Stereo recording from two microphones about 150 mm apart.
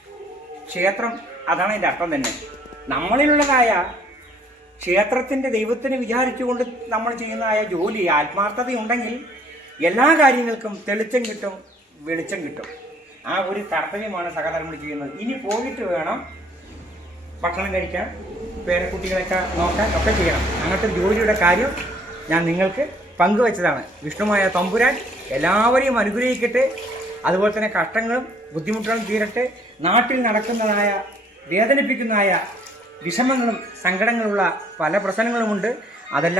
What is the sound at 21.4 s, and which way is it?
Speech, 10° right (ahead or behind).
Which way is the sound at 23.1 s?
10° right (ahead or behind).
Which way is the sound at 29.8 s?
50° right (ahead or behind).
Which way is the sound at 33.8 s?
15° right (ahead or behind).